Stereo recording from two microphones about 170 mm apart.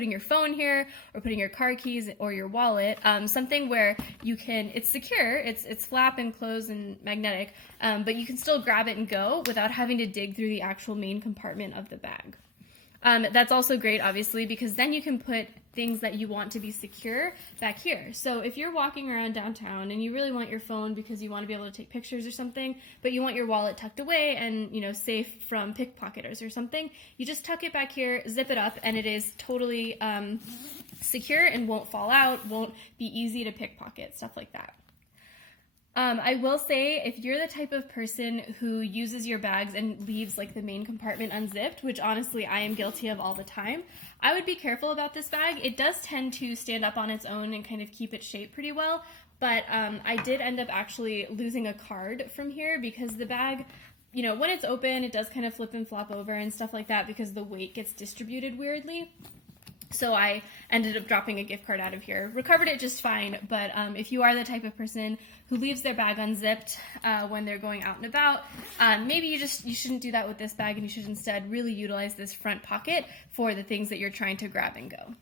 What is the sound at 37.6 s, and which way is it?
A woman's voice, 50° left (ahead or behind).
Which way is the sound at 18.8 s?
40° left (ahead or behind).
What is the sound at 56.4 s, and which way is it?
A woman's voice, 45° left (ahead or behind).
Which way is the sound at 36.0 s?
55° left (ahead or behind).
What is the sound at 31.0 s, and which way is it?
A woman's voice, 55° left (ahead or behind).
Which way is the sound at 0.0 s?
65° left (ahead or behind).